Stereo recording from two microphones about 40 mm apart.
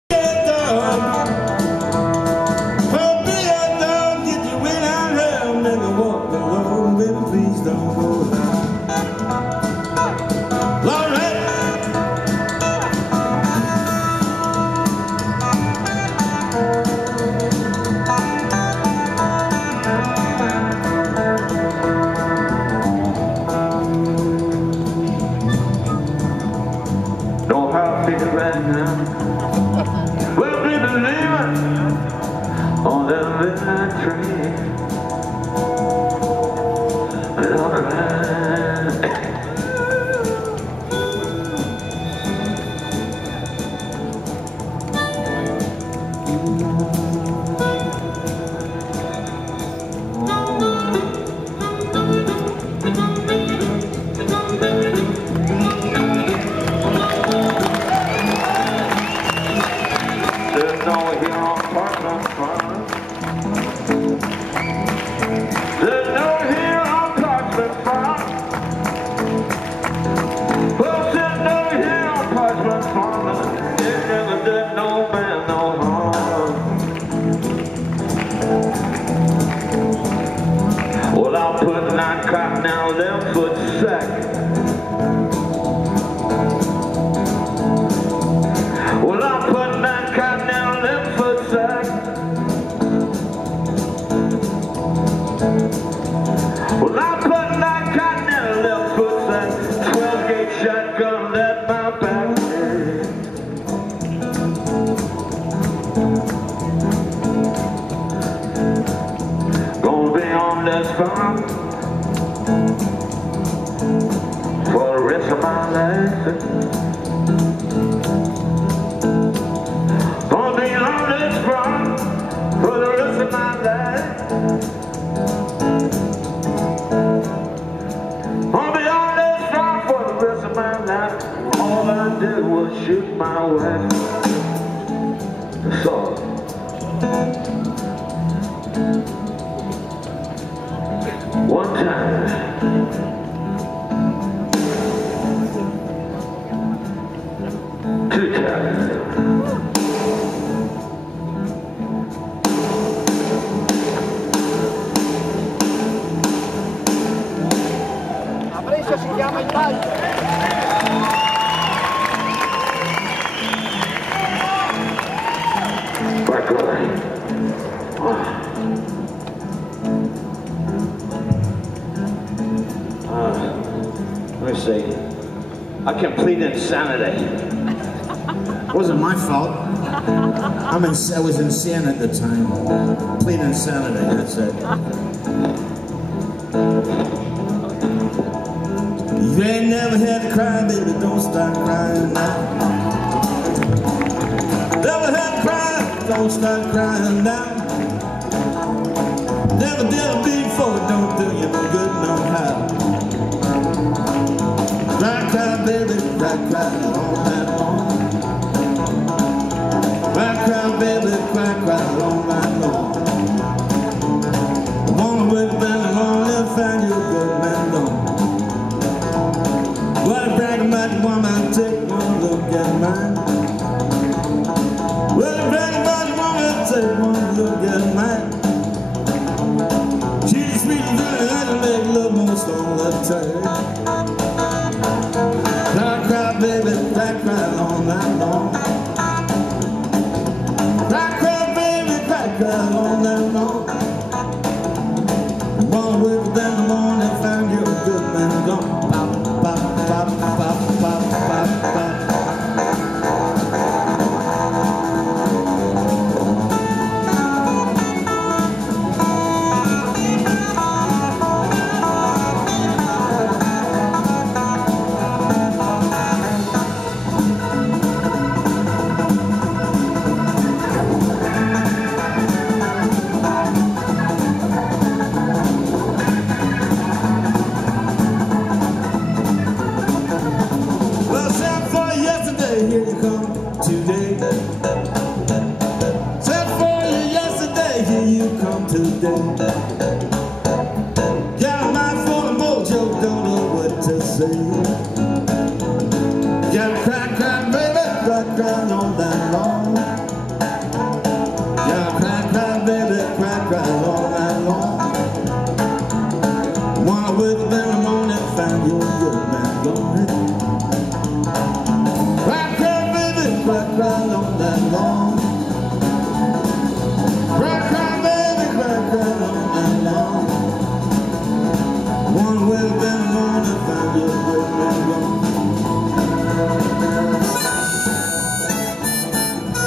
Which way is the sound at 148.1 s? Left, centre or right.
Centre.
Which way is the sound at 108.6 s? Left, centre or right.
Centre.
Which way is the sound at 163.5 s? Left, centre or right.
Centre.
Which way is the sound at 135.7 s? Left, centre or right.
Centre.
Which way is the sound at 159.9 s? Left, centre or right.
Centre.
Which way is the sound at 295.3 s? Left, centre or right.
Centre.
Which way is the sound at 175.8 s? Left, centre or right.
Centre.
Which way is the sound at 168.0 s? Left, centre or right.
Centre.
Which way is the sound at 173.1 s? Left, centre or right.
Centre.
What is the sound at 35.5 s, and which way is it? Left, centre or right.
Music, centre.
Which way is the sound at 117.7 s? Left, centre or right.
Centre.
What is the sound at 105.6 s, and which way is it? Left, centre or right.
Music, centre.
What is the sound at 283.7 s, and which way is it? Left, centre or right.
Music, centre.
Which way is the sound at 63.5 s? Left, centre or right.
Centre.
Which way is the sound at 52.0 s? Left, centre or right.
Centre.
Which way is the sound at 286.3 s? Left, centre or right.
Centre.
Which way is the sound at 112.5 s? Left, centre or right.
Centre.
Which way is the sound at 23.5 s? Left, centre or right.
Centre.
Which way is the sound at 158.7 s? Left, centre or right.
Left.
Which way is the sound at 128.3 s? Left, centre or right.
Centre.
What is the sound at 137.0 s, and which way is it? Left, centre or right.
Music, centre.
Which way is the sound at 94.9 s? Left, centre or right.
Centre.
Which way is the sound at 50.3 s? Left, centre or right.
Centre.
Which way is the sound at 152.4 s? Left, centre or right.
Centre.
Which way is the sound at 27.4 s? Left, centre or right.
Centre.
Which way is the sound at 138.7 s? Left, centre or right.
Centre.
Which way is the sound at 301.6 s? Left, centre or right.
Centre.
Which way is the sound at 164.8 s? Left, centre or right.
Left.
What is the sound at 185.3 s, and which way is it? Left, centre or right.
Music, centre.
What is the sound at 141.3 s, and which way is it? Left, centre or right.
Music, centre.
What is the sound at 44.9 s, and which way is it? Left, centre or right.
Music, centre.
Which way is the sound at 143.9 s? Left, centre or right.
Centre.